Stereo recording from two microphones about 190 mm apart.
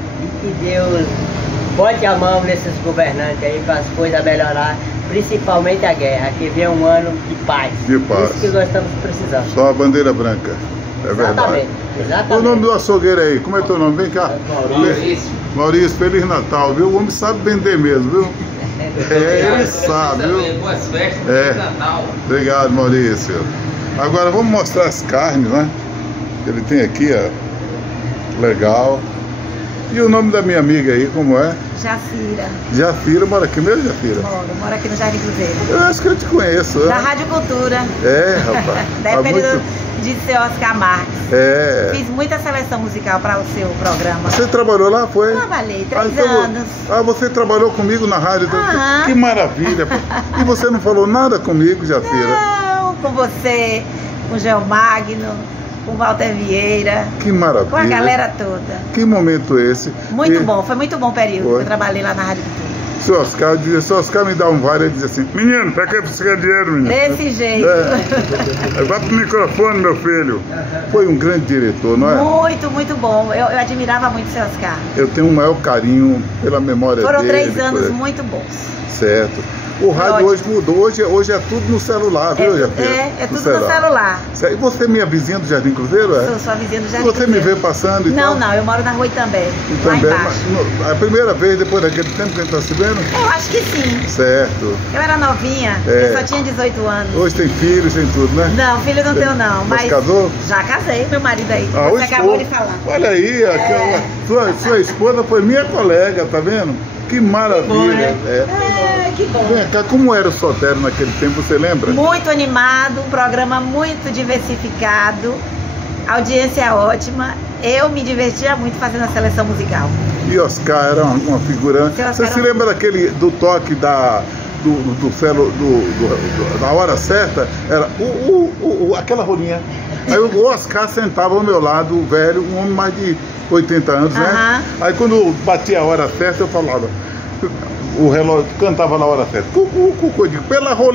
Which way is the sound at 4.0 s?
10° left (ahead or behind).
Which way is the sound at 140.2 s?
5° right (ahead or behind).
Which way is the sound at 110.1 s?
10° right (ahead or behind).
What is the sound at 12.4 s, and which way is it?
A man's voice, 15° right (ahead or behind).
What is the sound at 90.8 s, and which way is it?
Speech, 15° right (ahead or behind).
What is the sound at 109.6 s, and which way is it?
Speech, 25° right (ahead or behind).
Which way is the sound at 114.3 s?
5° right (ahead or behind).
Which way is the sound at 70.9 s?
15° right (ahead or behind).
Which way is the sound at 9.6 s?
5° right (ahead or behind).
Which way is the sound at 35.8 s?
15° right (ahead or behind).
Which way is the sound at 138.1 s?
5° left (ahead or behind).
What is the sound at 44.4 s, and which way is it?
Speech, 15° right (ahead or behind).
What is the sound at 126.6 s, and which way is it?
A man's voice, 15° right (ahead or behind).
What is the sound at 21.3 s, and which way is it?
A man's voice, 5° right (ahead or behind).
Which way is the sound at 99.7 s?
15° right (ahead or behind).